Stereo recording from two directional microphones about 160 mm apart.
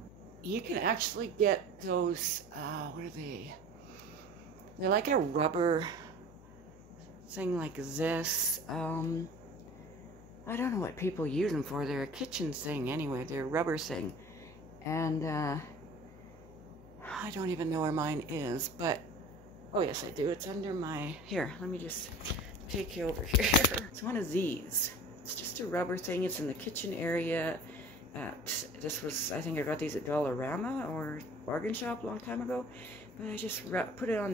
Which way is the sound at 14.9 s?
20° left (ahead or behind).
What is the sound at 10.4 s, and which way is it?
Speech, 15° left (ahead or behind).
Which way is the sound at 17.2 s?
20° right (ahead or behind).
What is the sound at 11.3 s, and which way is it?
Speech, centre (ahead or behind).